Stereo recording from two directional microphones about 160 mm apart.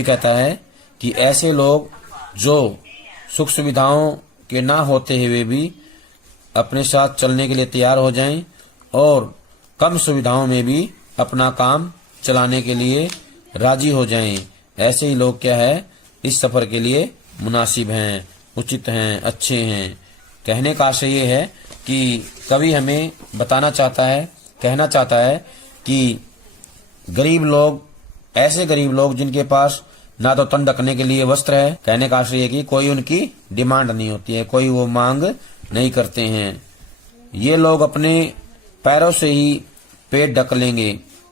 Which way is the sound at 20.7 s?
30° left (ahead or behind).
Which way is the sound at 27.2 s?
30° left (ahead or behind).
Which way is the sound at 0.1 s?
35° left (ahead or behind).